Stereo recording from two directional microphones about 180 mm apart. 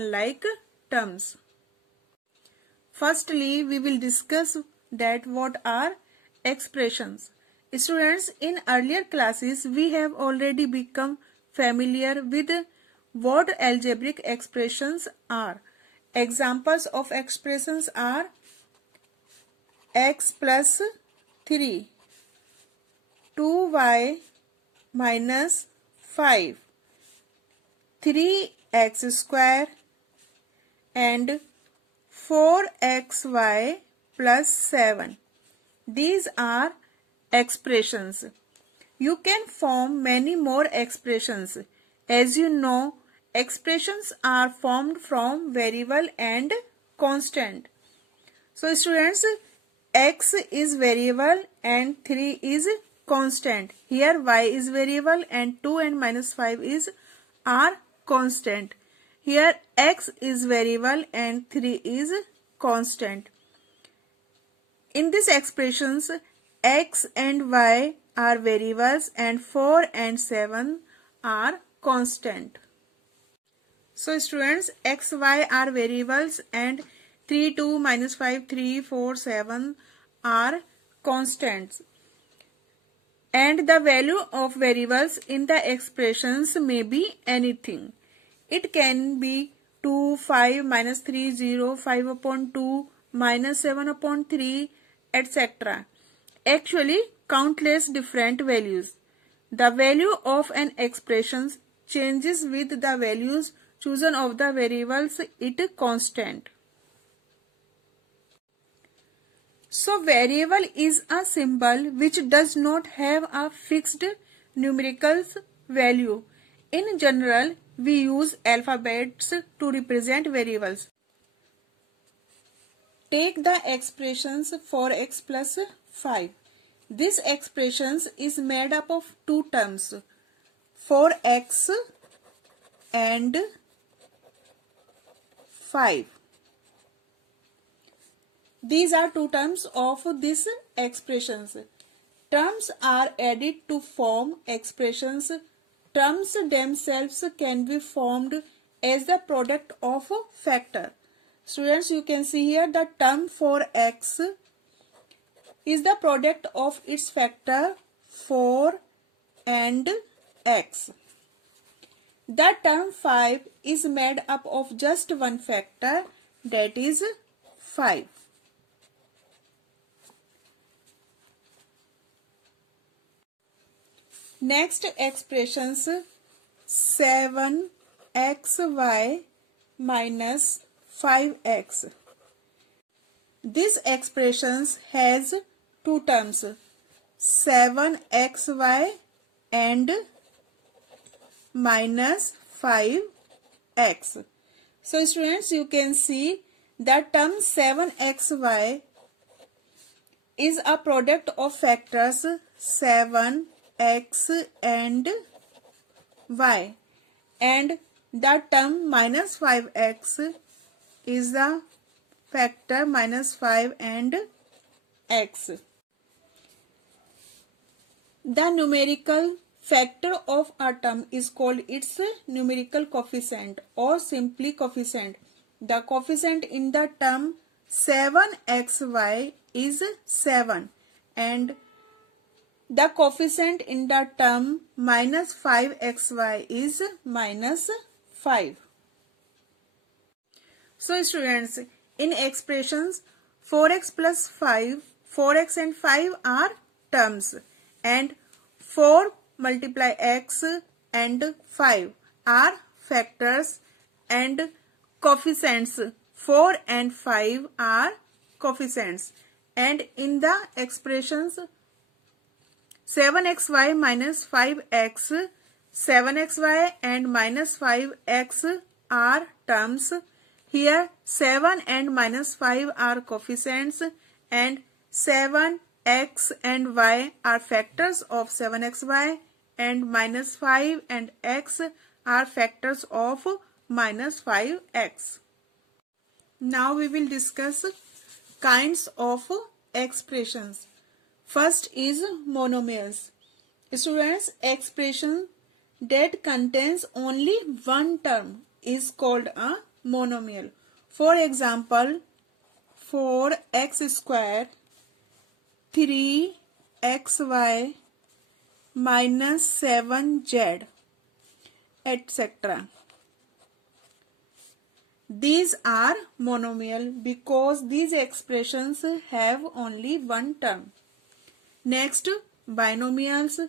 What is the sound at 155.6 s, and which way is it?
Speech, 30° right (ahead or behind).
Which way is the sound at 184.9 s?
25° right (ahead or behind).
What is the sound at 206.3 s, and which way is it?
Speech, 25° right (ahead or behind).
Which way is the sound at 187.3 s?
25° right (ahead or behind).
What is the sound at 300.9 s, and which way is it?
Speech, 25° right (ahead or behind).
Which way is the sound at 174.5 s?
30° right (ahead or behind).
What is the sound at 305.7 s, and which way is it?
Speech, 25° right (ahead or behind).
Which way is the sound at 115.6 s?
10° right (ahead or behind).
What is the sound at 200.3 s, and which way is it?
Speech, 35° right (ahead or behind).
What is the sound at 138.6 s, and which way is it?
A woman's voice, 30° right (ahead or behind).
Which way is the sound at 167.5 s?
25° right (ahead or behind).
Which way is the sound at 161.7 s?
30° right (ahead or behind).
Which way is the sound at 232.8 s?
30° right (ahead or behind).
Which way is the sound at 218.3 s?
30° right (ahead or behind).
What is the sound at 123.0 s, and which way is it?
Speech, 25° right (ahead or behind).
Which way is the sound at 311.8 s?
25° right (ahead or behind).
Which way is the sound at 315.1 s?
20° right (ahead or behind).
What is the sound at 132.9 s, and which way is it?
Speech, 25° right (ahead or behind).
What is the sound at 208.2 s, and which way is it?
A woman's voice, 30° right (ahead or behind).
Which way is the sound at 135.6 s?
25° right (ahead or behind).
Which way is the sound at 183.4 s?
25° right (ahead or behind).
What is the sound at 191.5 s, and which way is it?
Speech, 25° right (ahead or behind).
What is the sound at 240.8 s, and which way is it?
A woman's voice, 10° right (ahead or behind).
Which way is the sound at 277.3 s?
10° right (ahead or behind).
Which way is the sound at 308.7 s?
25° right (ahead or behind).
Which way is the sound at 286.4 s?
20° right (ahead or behind).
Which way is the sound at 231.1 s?
20° right (ahead or behind).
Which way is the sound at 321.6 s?
25° right (ahead or behind).